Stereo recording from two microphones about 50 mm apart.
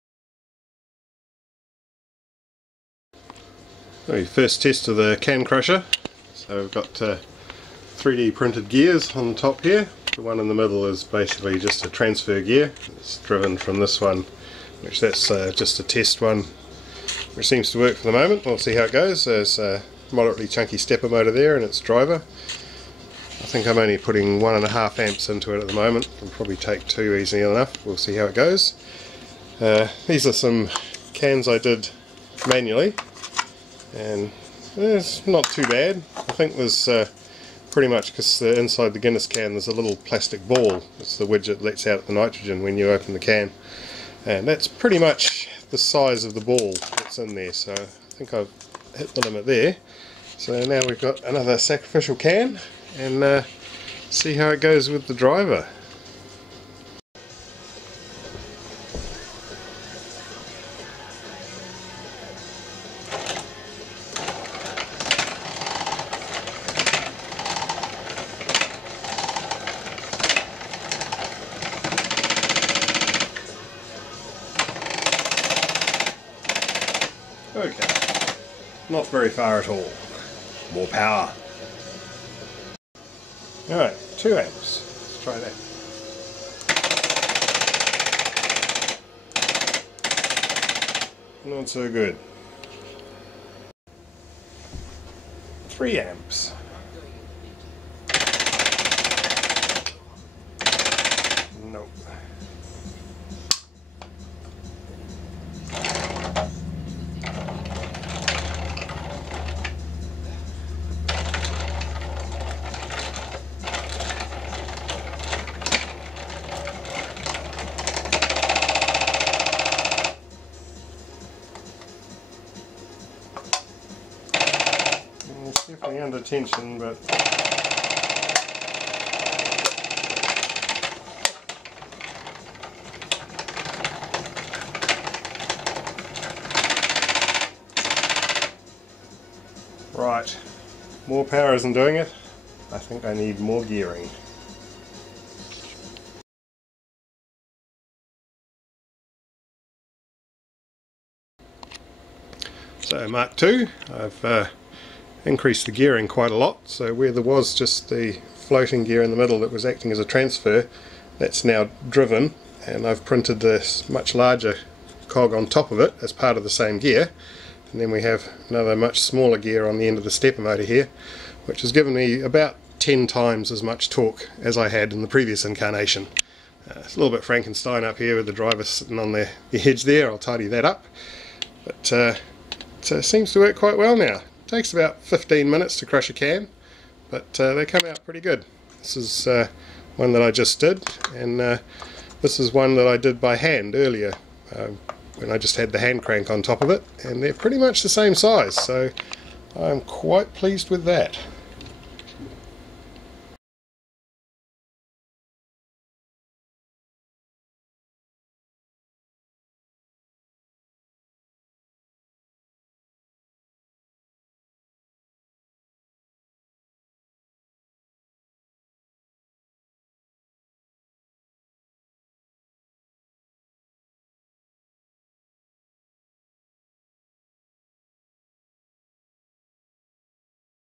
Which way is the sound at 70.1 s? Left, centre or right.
Centre.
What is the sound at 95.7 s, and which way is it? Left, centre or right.
Speech, left.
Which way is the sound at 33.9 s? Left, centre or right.
Centre.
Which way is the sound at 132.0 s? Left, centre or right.
Centre.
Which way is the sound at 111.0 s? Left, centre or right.
Centre.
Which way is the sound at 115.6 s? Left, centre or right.
Centre.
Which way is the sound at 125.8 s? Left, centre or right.
Centre.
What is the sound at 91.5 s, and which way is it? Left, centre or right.
Speech, left.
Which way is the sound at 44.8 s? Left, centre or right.
Centre.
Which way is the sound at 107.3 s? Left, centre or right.
Centre.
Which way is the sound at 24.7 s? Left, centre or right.
Centre.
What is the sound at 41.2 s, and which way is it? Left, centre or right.
Speech, centre.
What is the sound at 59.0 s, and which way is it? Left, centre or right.
Music, left.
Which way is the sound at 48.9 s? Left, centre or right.
Centre.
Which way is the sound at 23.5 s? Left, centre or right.
Centre.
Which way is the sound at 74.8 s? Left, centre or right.
Centre.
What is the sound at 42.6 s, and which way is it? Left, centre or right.
Speech, centre.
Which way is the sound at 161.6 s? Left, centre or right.
Centre.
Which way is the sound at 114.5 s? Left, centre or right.
Centre.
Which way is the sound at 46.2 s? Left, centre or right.
Centre.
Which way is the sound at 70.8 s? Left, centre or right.
Centre.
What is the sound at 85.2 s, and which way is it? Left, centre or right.
Speech, left.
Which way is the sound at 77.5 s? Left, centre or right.
Centre.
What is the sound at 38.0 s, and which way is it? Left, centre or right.
Speech, centre.